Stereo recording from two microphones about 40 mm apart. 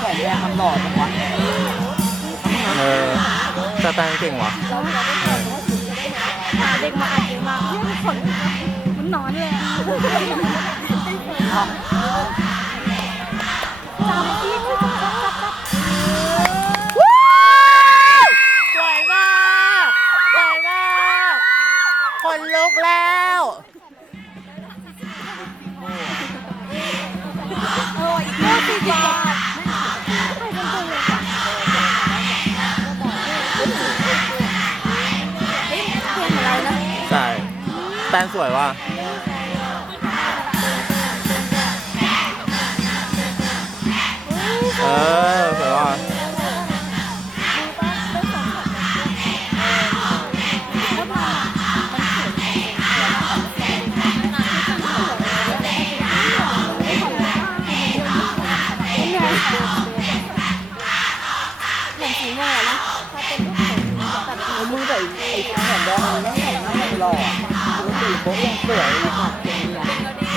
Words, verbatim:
แข่งแรงมันหล่อจังวะเออตาตาเก่งวะเด็กมาอัดเก่งมากทุกคนมันนอนเลยจำที่จับจับจับจับสวยมากสวยมากคนลุกแล้วโอ้ยเยอะสิจ้าใช่แตนสวยว่ะเออสวยว่ะอย่างสีม่วงนะถ้าเป็นลูกผมตัดเอามือใส่ไอ้แขนแดงมันไม่แข็งนะมันหล่อปกติโป๊ะยังสวยเลยค่ะ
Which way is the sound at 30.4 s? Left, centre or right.
Centre.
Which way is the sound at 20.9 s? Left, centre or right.
Left.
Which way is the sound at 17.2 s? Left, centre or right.
Centre.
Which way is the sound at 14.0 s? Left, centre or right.
Centre.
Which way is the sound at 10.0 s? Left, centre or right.
Centre.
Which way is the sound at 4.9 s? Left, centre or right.
Centre.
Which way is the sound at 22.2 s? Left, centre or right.
Centre.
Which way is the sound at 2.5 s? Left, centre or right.
Centre.